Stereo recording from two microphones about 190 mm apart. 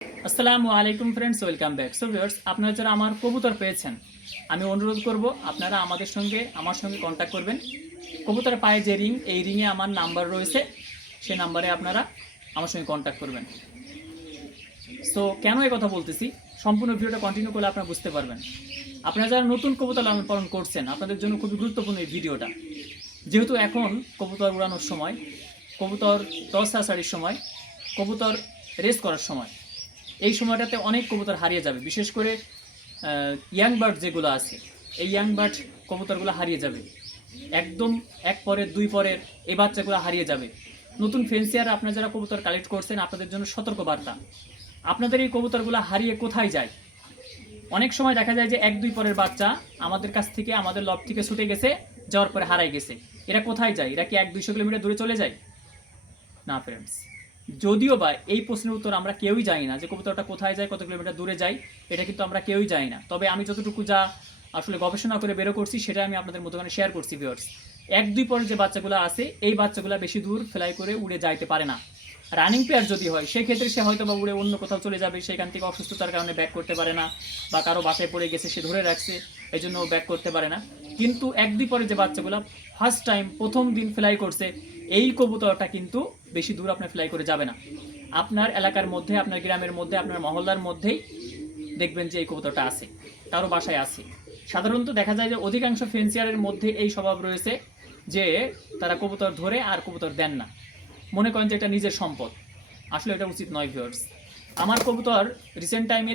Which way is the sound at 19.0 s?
25° right (ahead or behind).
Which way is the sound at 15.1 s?
25° right (ahead or behind).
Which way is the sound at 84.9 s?
20° right (ahead or behind).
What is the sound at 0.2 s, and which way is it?
A woman's voice, 25° right (ahead or behind).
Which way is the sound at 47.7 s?
20° right (ahead or behind).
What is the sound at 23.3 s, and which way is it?
Speech, 25° right (ahead or behind).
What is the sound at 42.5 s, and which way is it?
Speech, 25° right (ahead or behind).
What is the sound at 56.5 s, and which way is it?
Speech, 20° right (ahead or behind).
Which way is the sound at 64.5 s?
20° right (ahead or behind).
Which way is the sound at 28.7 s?
25° right (ahead or behind).